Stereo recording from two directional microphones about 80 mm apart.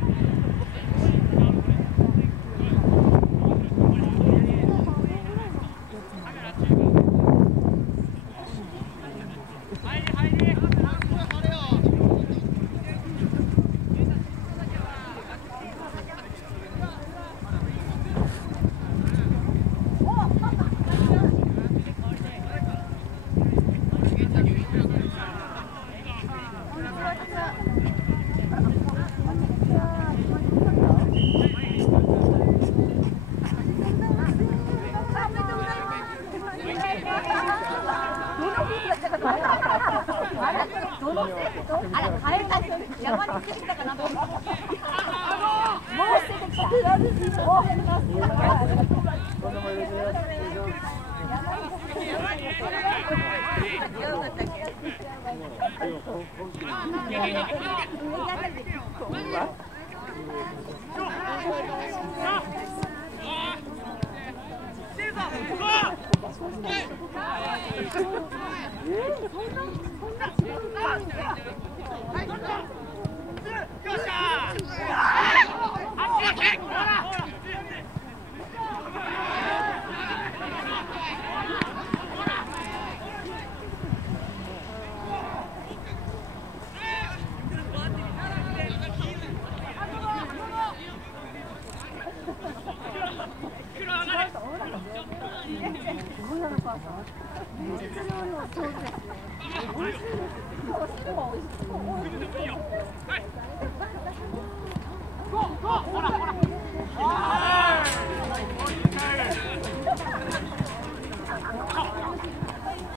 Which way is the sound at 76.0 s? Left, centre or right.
Left.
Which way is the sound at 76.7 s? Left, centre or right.
Left.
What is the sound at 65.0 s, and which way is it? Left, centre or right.
Chatter, centre.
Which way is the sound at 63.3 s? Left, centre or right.
Centre.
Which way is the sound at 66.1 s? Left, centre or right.
Centre.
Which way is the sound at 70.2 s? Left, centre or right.
Centre.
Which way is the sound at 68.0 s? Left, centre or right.
Right.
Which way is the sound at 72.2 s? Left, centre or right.
Centre.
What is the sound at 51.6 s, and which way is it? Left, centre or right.
Speech, right.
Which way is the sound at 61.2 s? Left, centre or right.
Centre.